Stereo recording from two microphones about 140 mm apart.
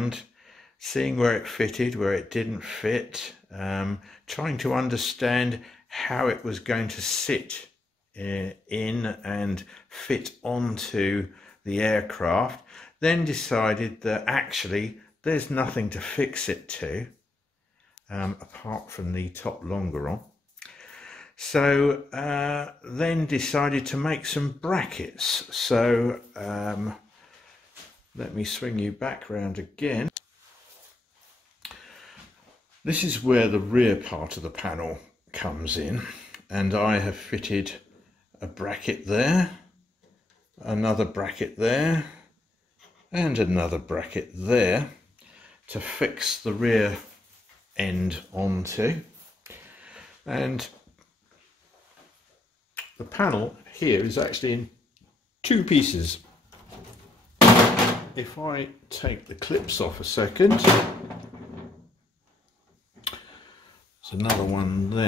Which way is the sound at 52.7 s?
15° left (ahead or behind).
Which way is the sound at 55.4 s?
50° left (ahead or behind).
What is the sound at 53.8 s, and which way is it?
Speech, 30° left (ahead or behind).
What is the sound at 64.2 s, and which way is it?
Speech, 35° left (ahead or behind).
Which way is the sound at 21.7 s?
5° left (ahead or behind).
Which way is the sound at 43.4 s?
5° right (ahead or behind).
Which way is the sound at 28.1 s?
Centre (ahead or behind).